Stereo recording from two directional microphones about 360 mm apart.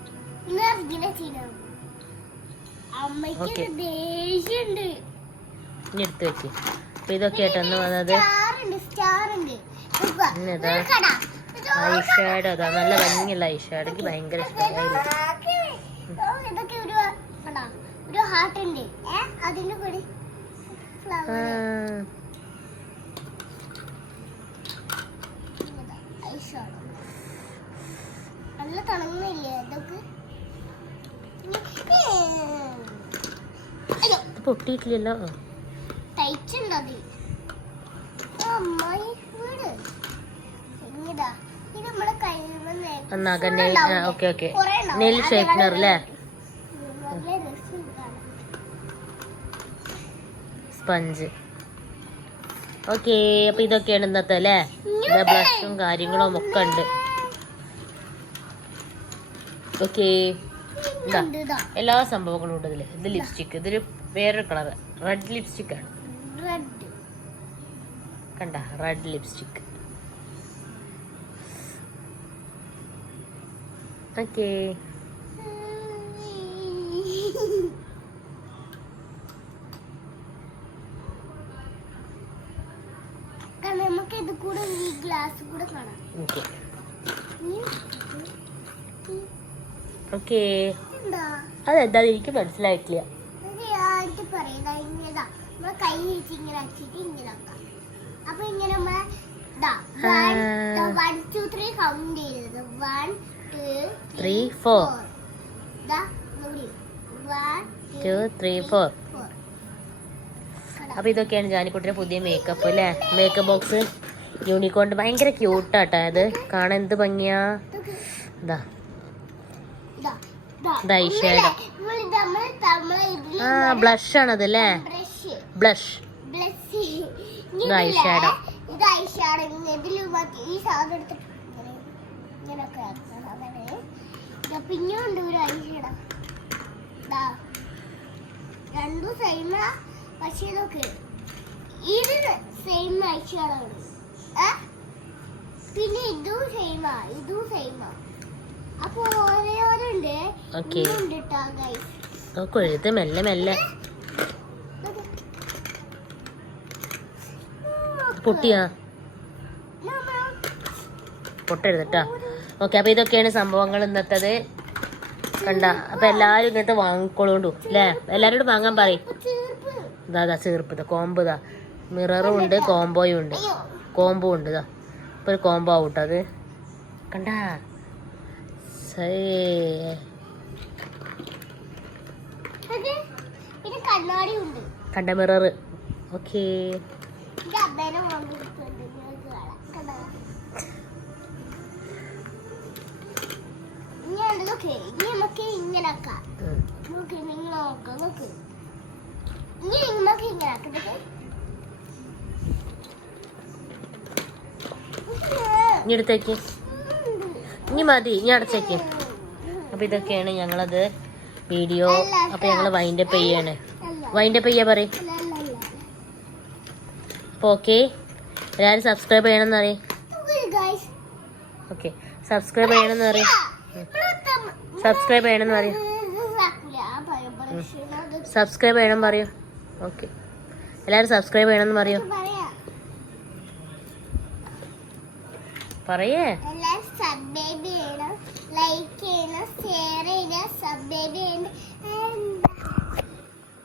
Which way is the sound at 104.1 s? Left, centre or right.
Centre.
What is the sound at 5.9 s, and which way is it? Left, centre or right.
A child's voice, centre.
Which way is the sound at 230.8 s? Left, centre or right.
Centre.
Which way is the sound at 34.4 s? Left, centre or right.
Centre.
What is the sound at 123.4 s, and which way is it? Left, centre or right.
A woman's voice, centre.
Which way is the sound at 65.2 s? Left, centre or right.
Left.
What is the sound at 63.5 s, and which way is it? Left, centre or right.
Speech, centre.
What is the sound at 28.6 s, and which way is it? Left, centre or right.
Babbling, centre.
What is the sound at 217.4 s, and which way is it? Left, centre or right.
A child's voice, centre.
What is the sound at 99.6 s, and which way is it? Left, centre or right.
A woman's voice, centre.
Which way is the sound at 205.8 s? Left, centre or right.
Centre.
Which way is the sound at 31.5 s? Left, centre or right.
Centre.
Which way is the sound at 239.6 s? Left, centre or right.
Left.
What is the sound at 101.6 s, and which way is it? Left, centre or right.
A child's voice, left.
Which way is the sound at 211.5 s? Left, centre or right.
Centre.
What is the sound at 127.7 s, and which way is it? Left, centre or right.
A woman's voice, centre.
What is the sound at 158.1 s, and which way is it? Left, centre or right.
Speech, centre.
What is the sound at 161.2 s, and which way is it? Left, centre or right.
A woman's voice, centre.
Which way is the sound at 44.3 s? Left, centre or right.
Centre.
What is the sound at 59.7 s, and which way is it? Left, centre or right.
Speech, centre.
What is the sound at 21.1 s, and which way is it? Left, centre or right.
A child's voice, centre.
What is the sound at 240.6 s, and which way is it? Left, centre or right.
Child singing, left.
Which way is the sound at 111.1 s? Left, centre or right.
Centre.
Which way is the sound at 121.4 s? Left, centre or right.
Centre.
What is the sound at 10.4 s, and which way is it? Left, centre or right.
A child's voice, centre.